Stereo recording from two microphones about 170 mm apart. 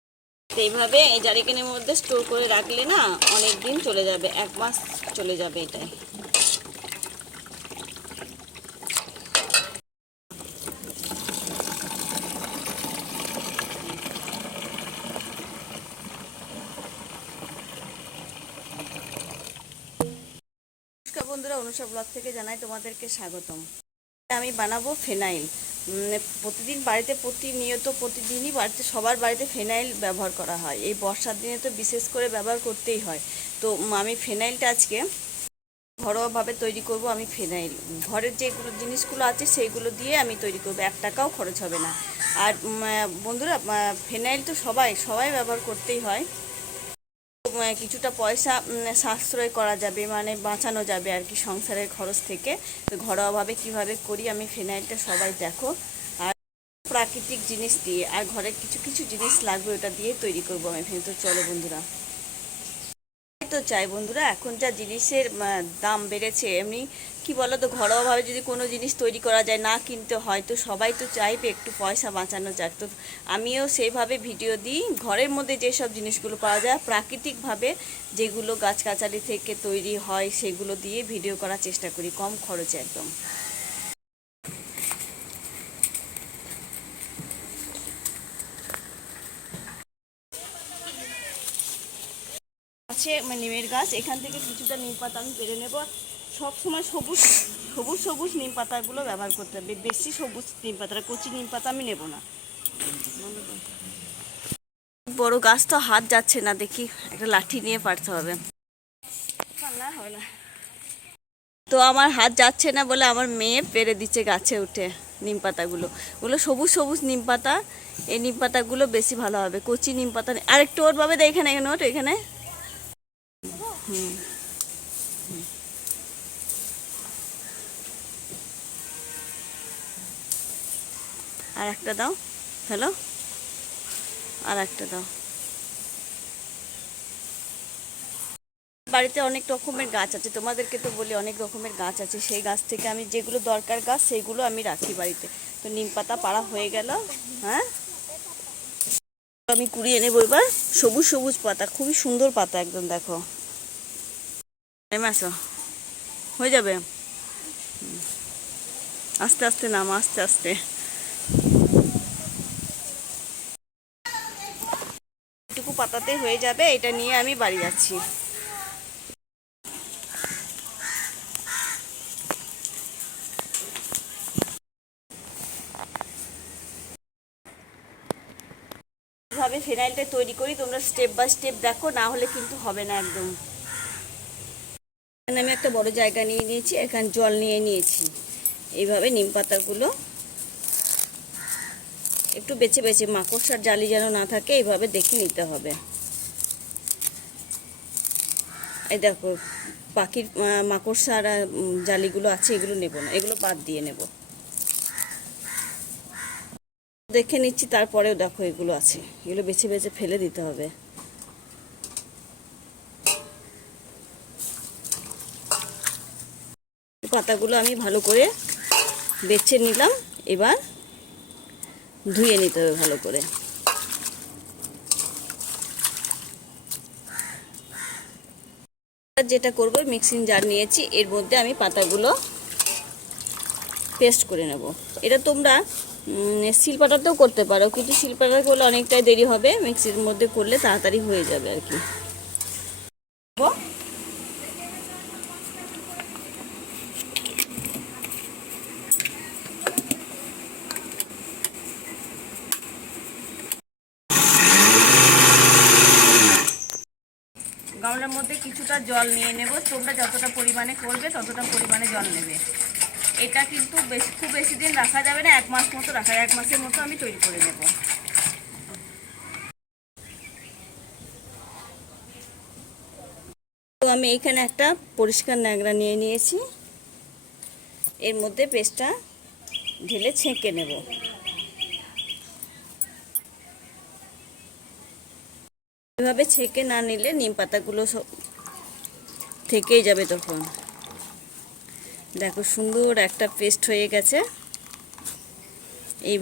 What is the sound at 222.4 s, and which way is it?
Speech, 45° left (ahead or behind).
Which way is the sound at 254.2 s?
10° left (ahead or behind).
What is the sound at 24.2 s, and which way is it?
Speech, 5° left (ahead or behind).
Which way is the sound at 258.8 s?
Centre (ahead or behind).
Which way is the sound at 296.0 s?
60° left (ahead or behind).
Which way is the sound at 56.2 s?
5° left (ahead or behind).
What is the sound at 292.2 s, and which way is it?
Speech, 60° left (ahead or behind).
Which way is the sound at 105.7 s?
5° left (ahead or behind).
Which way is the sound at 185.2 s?
55° left (ahead or behind).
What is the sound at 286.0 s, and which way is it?
Speech, 55° left (ahead or behind).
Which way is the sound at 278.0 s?
55° left (ahead or behind).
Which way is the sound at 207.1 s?
45° left (ahead or behind).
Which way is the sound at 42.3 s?
5° left (ahead or behind).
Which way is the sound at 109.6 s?
5° left (ahead or behind).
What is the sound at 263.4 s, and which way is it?
Speech, 5° left (ahead or behind).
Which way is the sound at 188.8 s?
50° left (ahead or behind).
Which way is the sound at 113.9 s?
Centre (ahead or behind).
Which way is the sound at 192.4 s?
55° left (ahead or behind).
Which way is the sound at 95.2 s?
20° left (ahead or behind).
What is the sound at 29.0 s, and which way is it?
Speech, 5° left (ahead or behind).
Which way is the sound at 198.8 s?
45° left (ahead or behind).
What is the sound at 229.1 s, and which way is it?
Speech, 50° left (ahead or behind).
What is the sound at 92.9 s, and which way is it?
Speech, centre (ahead or behind).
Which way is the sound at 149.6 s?
Centre (ahead or behind).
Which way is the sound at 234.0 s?
40° left (ahead or behind).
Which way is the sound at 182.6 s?
10° left (ahead or behind).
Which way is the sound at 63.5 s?
Centre (ahead or behind).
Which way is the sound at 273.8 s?
50° left (ahead or behind).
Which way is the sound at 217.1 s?
45° left (ahead or behind).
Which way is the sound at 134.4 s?
Centre (ahead or behind).